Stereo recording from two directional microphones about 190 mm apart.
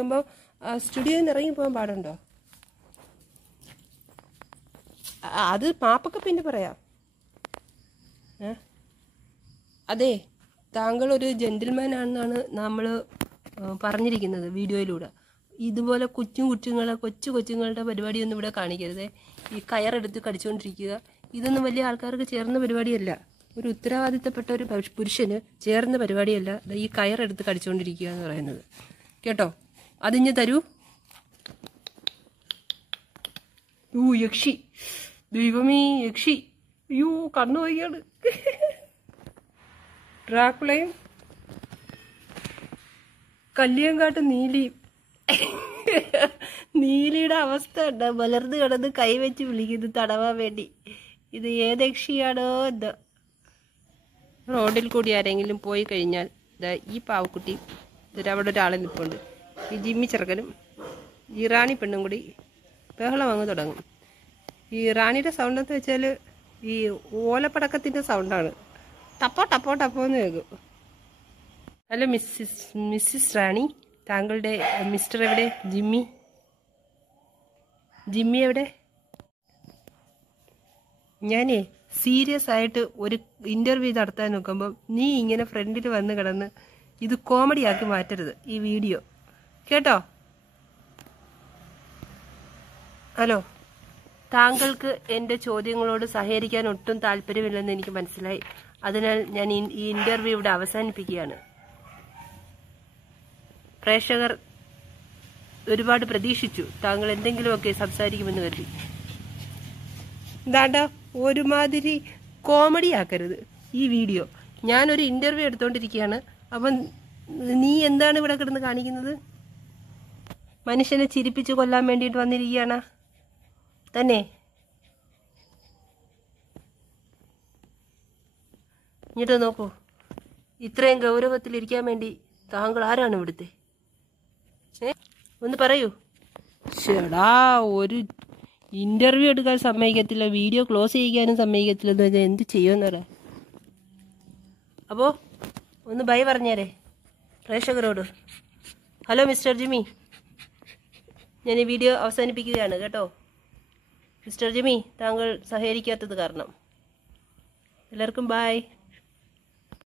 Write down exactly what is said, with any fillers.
സ്റ്റുഡിയോയിൽ നിന്ന് ഇറങ്ങി പോകാൻ പാടുണ്ടോ? അത് മാപ്പൊക്കെ പിന്നെ പറയാം. അതെ, താങ്കൾ ഒരു ജെന്റിൽമാൻ ആണെന്നാണ് നമ്മൾ പറഞ്ഞിരിക്കുന്നത് വീഡിയോയിലൂടെ. ഇതുപോലെ കൊച്ചു കൊച്ചുങ്ങളെ കൊച്ചു കൊച്ചുങ്ങളുടെ പരിപാടിയൊന്നും ഇവിടെ കാണിക്കരുത്. ഈ കയറെടുത്ത് കടിച്ചുകൊണ്ടിരിക്കുക, ഇതൊന്നും വലിയ ആൾക്കാർക്ക് ചേർന്ന പരിപാടിയല്ല. ഒരു ഉത്തരവാദിത്തപ്പെട്ട ഒരു പുരുഷന് ചേർന്ന പരിപാടിയല്ല ഈ കയറെടുത്ത് കടിച്ചുകൊണ്ടിരിക്കുക എന്ന് പറയുന്നത്. കേട്ടോ? അതിഞ്ഞ് തരൂ. യൂ യക്ഷി, ദൈവമേ യക്ഷി, അയ്യോ കണ്ണു പോയാണ്. ഡ്രാക്കുളയും കല്ലിയങ്കാട്ട് നീലിയും. നീലിയുടെ അവസ്ഥ ഉണ്ട്, വളർന്നു കിടന്ന് കൈവച്ച് വിളിക്കുന്നു തടവാൻ വേണ്ടി. ഇത് ഏത് യക്ഷിയാണോ എന്തോ. റോഡിൽ കൂടി ആരെങ്കിലും പോയി കഴിഞ്ഞാൽ ഈ പാവക്കുട്ടി അവിടെ ഒരാളെ നിൽപ്പുണ്ട്. ഈ ജിമ്മി ചെറുക്കനും ഈ റാണി പെണ്ണും കൂടി ബഹളം അങ്ങ് തുടങ്ങും. ഈ റാണിയുടെ സൗണ്ട് എന്ന് വെച്ചാൽ ഈ ഓലപ്പടക്കത്തിൻ്റെ സൗണ്ടാണ്. ടപ്പോ ടപ്പോ ടപ്പോ എന്ന് കേൾക്കും. ഹലോ മിസ്സിസ് മിസ്സിസ് റാണി, താങ്കളുടെ മിസ്റ്റർ എവിടെ? ജിമ്മി ജിമ്മി എവിടെ? ഞാനേ സീരിയസ് ആയിട്ട് ഒരു ഇൻ്റർവ്യൂ നടത്താൻ നോക്കുമ്പം നീ ഇങ്ങനെ ഫ്രണ്ടിൽ വന്ന് കിടന്ന് ഇത് കോമഡി ആക്കി മാറ്റരുത് ഈ വീഡിയോ, കേട്ടോ? ഹലോ, താങ്കൾക്ക് എൻ്റെ ചോദ്യങ്ങളോട് സഹകരിക്കാൻ ഒട്ടും താല്പര്യമില്ലെന്ന് എനിക്ക് മനസ്സിലായി. അതിനാൽ ഞാൻ ഈ ഇൻ്റർവ്യൂ ഇവിടെ അവസാനിപ്പിക്കുകയാണ്. പ്രേക്ഷകർ ഒരുപാട് പ്രതീക്ഷിച്ചു താങ്കൾ എന്തെങ്കിലുമൊക്കെ സംസാരിക്കുമെന്ന് കരുതി. എന്താണ്ടാ ഒരുമാതിരി കോമഡി ആക്കരുത് ഈ വീഡിയോ. ഞാനൊരു ഇൻ്റർവ്യൂ എടുത്തുകൊണ്ടിരിക്കുകയാണ്. അപ്പം നീ എന്താണ് ഇവിടെ കിടന്ന് കാണിക്കുന്നത്? മനുഷ്യനെ ചിരിപ്പിച്ച് കൊല്ലാൻ വേണ്ടിയിട്ട് വന്നിരിക്കുകയാണ് തന്നെ. ഇങ്ങോട്ട് നോക്കൂ, ഇത്രയും ഗൗരവത്തിലിരിക്കാൻ വേണ്ടി താങ്കൾ ആരാണ് ഇവിടുത്തെ? ഏ ഒന്ന് പറയൂ. ചേടാ, ഒരു ഇന്റർവ്യൂ എടുക്കാൻ സമ്മതിക്കത്തില്ല, വീഡിയോ ക്ലോസ് ചെയ്യിക്കാനും സമ്മതിക്കത്തില്ല എന്ന് പറഞ്ഞാൽ എന്ത് ചെയ്യുമെന്ന് പറയാം. അപ്പോൾ ഒന്ന് ബൈ പറഞ്ഞേരെ പ്രേക്ഷകരോട്. ഹലോ മിസ്റ്റർ ജിമ്മി, ഞാൻ ഈ വീഡിയോ അവസാനിപ്പിക്കുകയാണ് കേട്ടോ. മിസ്റ്റർ ജിമ്മി, താങ്കൾ സഹകരിക്കാത്തത് കാരണം. എല്ലാവർക്കും ബൈ.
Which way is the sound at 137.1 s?
25° left (ahead or behind).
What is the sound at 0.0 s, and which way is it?
Speech, 5° left (ahead or behind).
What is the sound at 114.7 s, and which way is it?
Speech, 25° left (ahead or behind).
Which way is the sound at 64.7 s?
5° left (ahead or behind).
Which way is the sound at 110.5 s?
10° left (ahead or behind).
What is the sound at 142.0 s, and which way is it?
Speech, 65° left (ahead or behind).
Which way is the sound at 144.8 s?
5° left (ahead or behind).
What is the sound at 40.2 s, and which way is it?
A woman's voice, 5° left (ahead or behind).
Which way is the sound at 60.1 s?
Centre (ahead or behind).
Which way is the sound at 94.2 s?
10° left (ahead or behind).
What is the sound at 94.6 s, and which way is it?
Speech, 10° left (ahead or behind).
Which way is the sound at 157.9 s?
5° left (ahead or behind).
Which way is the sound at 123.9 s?
10° left (ahead or behind).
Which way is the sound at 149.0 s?
5° left (ahead or behind).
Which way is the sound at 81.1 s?
5° left (ahead or behind).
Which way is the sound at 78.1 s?
5° left (ahead or behind).